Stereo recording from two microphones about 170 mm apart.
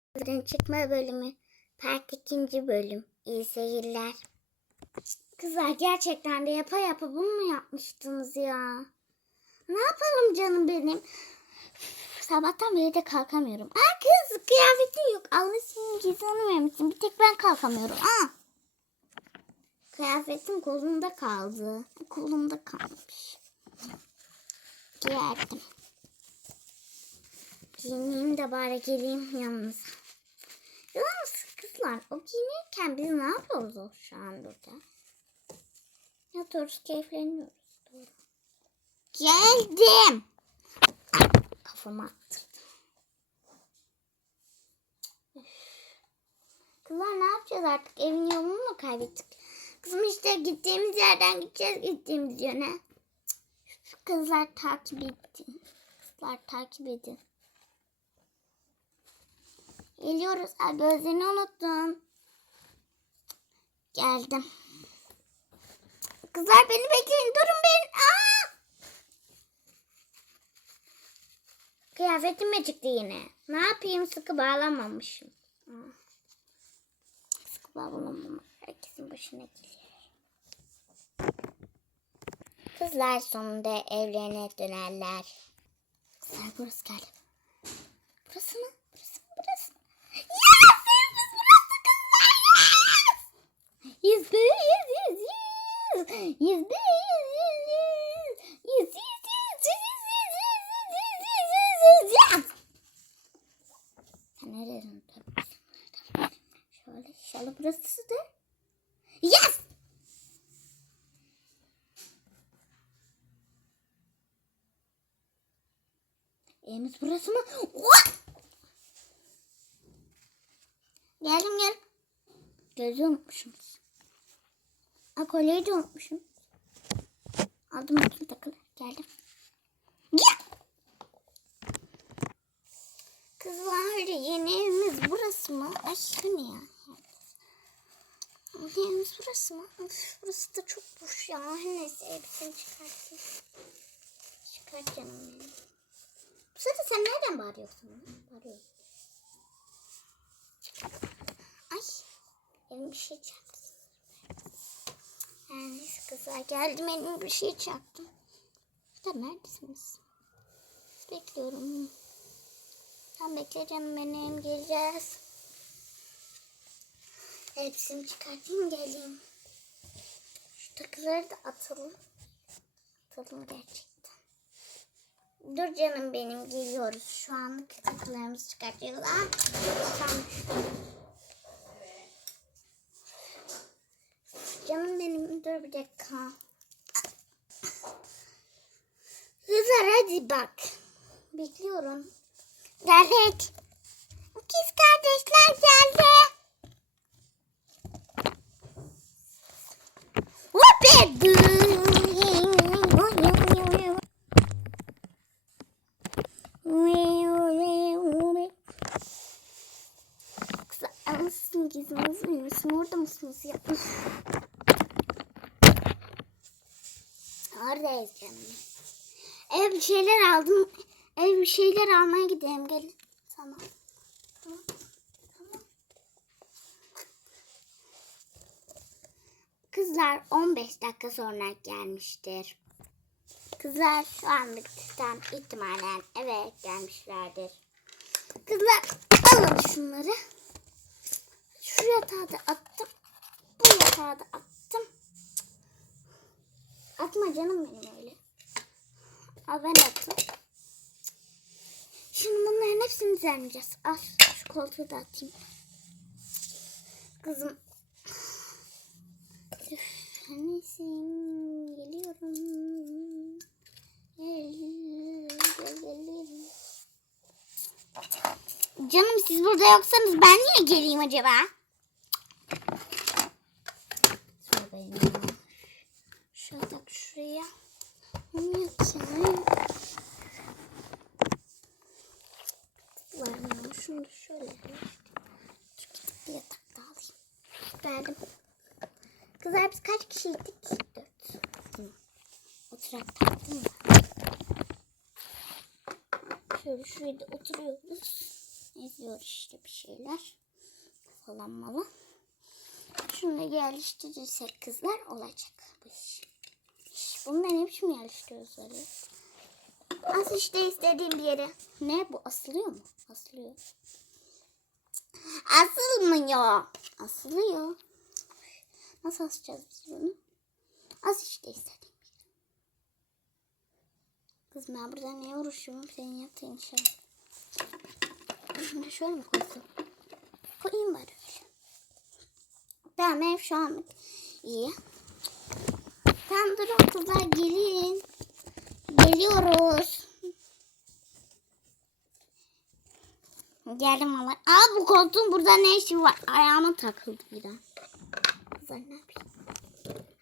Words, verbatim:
Çıkma bölümü. Part ikinci bölüm. İyi seyirler. Kızlar gerçekten de yapa yapa bunu mu yapmıştınız ya? Ne yapalım canım benim? Sabahtan beri de kalkamıyorum. Aa kız kıyafetin yok. Almışsın gizlenememişsin. Bir tek ben kalkamıyorum. Aa. Kıyafetim kolumda kaldı. Kolumda kalmış. Giyerdim. Giyineyim de bari geleyim yanınıza. Yalnız kızlar o giyinirken biz ne yapıyoruz şu an burada? Yatıyoruz, keyifleniyoruz. Doğru. Geldim. Kafama attırdım. Kızlar ne yapacağız artık? Evin yolunu mu kaybettik? Kızım işte gittiğimiz yerden gideceğiz, gittiğimiz yöne. Kızlar takip edin. Kızlar takip edin. Geliyoruz. Aa, gözlerini unuttum. Geldim. Kızlar beni bekleyin. Durun ben. Aa! Kıyafetim mi çıktı yine? Ne yapayım? Sıkı bağlamamışım. Aa. Sıkı bağlamam. Herkesin başına geliyor. Kızlar sonunda evlerine dönerler. Kızlar burası geldi. Burası mı? Burası mı? Burası mı? Yes! Evimiz burası kızlar! Yes! Yes be! Yes! Yes! Yes! Yes be! Yes! Yes! Yes! Yes! Yes! Yes! Yes! Yes! Sen neredesin? Şöyle inşallah burası da. Yes! Evimiz burası mı? What? Geldim gel. Gözü unutmuşum. Aa, kolyeyi de unutmuşum. Aldım bütün takılı. Geldim. Gel. Kızlar yeni evimiz burası mı? Ay ne ya? Yeni evimiz burası mı? Of, burası da çok boş ya. Neyse elbiseni çıkartayım. Çıkart canım benim. Bu sırada sen nereden bağırıyorsun? Bağırıyorum. Ay. Elim bir şey çarptı. Yani kızlar geldim elim bir şey çarptım. Sen neredesiniz? Bekliyorum. Sen bekle canım benim. Geleceğiz. Hepsini çıkartayım geleyim. Şu takıları da atalım. Atalım gerçekten. Dur canım benim geliyoruz. Şu anlık takılarımızı çıkartıyoruz. Aa, tamam. Canım benim dur bir dakika. Kızlar hadi bak. Bekliyorum. Geldik. İkiz kardeşler geldi. Kızlar nasılsın? Giziniz uyuyorsun. Orada mısınız ya? Oradayız canım. Eve bir şeyler aldım. Eve bir şeyler almaya gidelim. Gelin. Tamam. Tamam. Tamam. Kızlar on beş dakika sonra gelmiştir. Kızlar şu anlıktan ihtimalen eve gelmişlerdir. Kızlar alın şunları. Şu yatağı da attım. Bu yatağı da attım. Atma canım benim öyle. Al ben attım. Şimdi bunların hepsini düzenleyeceğiz. Al şu koltuğu da atayım. Kızım. Üf, nesin? Geliyorum. Gel, gel, gel. Canım siz burada yoksanız ben niye geleyim acaba? Şurada şuraya. Ne yapacağım? Var şunu da şöyle. Dur gidip bir yatak da alayım. Geldim. Kızlar biz kaç kişiydik? Dört. Hı. Oturak taktım mı? Şöyle şurada oturuyoruz. İzliyoruz işte bir şeyler. Falan malı. Şunu da yerleştirirsek kızlar olacak bu iş. Bunları ne biçim yerleştiriyoruz öyle? As işte istediğim bir yere. Ne bu asılıyor mu? Asılıyor. Asılmıyor. Asılıyor. Nasıl asacağız biz bunu? As işte istediğim bir yere. Kız ben burada ne uğraşıyorum? Senin yaptığın şey. Şimdi şöyle mi koysam? Koyayım bari öyle. Tamam ev şu an iyi. Tamam durun kızlar gelin. Geliyoruz. Geldim ama. Aa bu koltuğun burada ne işi var? Ayağıma takıldı bir daha. Kızlar ne yapayım?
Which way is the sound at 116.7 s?
30° left (ahead or behind).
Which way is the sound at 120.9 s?
20° left (ahead or behind).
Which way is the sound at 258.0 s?
15° left (ahead or behind).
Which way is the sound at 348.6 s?
40° left (ahead or behind).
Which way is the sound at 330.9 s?
5° left (ahead or behind).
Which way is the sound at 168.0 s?
20° right (ahead or behind).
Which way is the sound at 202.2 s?
Centre (ahead or behind).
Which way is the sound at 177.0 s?
20° right (ahead or behind).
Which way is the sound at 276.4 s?
40° left (ahead or behind).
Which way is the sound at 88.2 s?
30° left (ahead or behind).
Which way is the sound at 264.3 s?
25° left (ahead or behind).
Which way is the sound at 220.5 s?
25° left (ahead or behind).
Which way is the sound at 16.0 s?
40° left (ahead or behind).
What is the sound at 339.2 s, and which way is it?
A child's voice, 20° left (ahead or behind).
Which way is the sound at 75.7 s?
10° left (ahead or behind).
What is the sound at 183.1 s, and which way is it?
Sneeze, 10° right (ahead or behind).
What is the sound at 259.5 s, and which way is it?
Child singing, 25° left (ahead or behind).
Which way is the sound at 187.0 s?
45° right (ahead or behind).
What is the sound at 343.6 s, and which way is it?
A child's voice, 20° left (ahead or behind).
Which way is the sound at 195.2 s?
10° left (ahead or behind).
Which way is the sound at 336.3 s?
5° right (ahead or behind).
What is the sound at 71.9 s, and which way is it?
A child's voice, 10° left (ahead or behind).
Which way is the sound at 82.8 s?
5° left (ahead or behind).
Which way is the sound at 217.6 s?
25° left (ahead or behind).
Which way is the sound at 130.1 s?
30° left (ahead or behind).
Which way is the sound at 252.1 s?
10° left (ahead or behind).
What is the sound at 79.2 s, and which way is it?
Speech, 30° left (ahead or behind).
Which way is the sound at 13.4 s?
30° left (ahead or behind).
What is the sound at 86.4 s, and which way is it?
A child's voice, 15° left (ahead or behind).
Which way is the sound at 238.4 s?
5° left (ahead or behind).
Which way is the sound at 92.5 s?
30° left (ahead or behind).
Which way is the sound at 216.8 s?
50° right (ahead or behind).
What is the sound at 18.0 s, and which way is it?
A child's voice, 5° left (ahead or behind).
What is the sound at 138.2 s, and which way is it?
Speech, 25° left (ahead or behind).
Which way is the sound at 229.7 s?
10° left (ahead or behind).